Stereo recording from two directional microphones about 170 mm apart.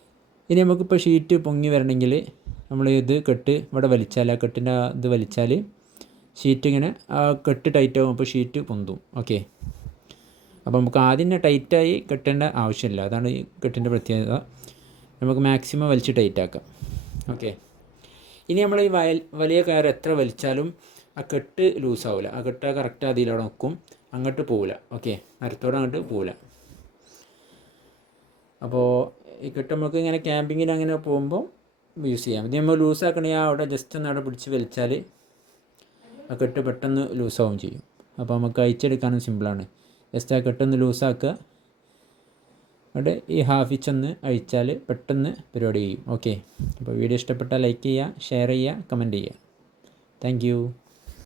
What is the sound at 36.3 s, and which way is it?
Speech, 30° right (ahead or behind).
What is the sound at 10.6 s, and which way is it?
Speech, 40° right (ahead or behind).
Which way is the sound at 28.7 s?
35° right (ahead or behind).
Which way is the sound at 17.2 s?
40° right (ahead or behind).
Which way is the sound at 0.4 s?
35° right (ahead or behind).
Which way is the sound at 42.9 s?
35° right (ahead or behind).